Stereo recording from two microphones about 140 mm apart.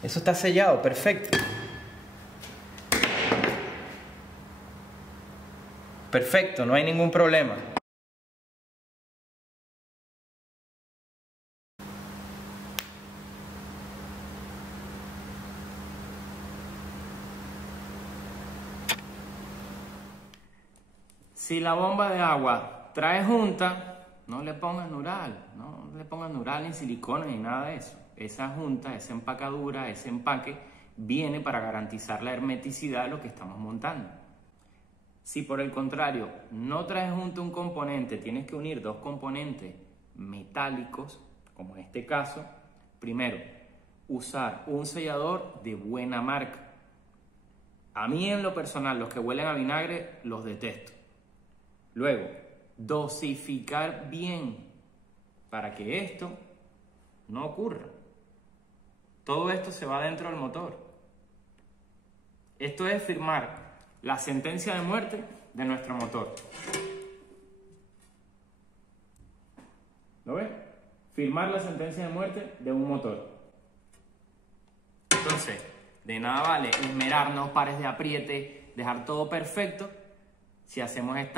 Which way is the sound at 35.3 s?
10° left (ahead or behind).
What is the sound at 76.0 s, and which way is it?
A man's voice, 10° left (ahead or behind).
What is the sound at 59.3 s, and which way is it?
A man's voice, 10° left (ahead or behind).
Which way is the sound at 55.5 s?
10° left (ahead or behind).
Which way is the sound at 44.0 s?
Centre (ahead or behind).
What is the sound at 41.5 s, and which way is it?
A man's voice, 10° left (ahead or behind).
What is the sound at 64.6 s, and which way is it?
A man's voice, 15° left (ahead or behind).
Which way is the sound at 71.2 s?
15° left (ahead or behind).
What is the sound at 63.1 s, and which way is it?
A man's voice, 15° left (ahead or behind).